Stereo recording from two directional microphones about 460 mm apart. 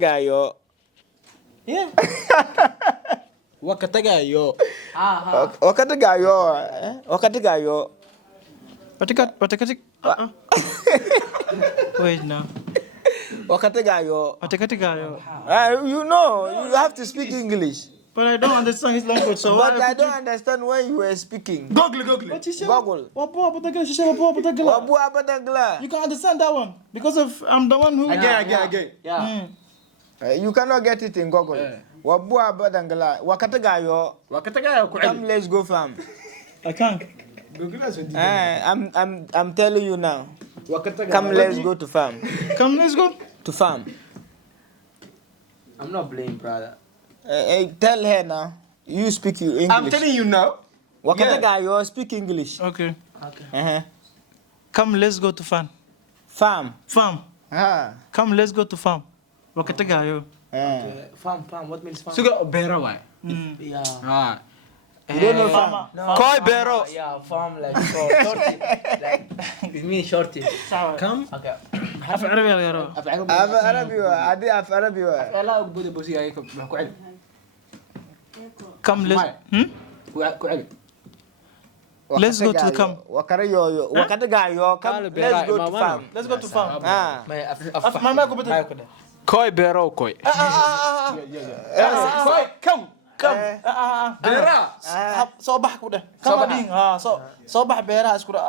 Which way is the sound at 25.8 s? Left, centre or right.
Centre.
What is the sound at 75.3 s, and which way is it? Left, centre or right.
Speech, centre.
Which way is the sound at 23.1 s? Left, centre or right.
Centre.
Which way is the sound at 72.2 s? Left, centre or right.
Left.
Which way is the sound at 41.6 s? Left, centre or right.
Centre.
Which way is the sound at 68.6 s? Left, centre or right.
Right.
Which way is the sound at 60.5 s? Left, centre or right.
Centre.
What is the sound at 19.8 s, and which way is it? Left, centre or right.
A man's voice, right.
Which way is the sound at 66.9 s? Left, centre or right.
Left.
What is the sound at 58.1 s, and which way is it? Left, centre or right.
Speech, left.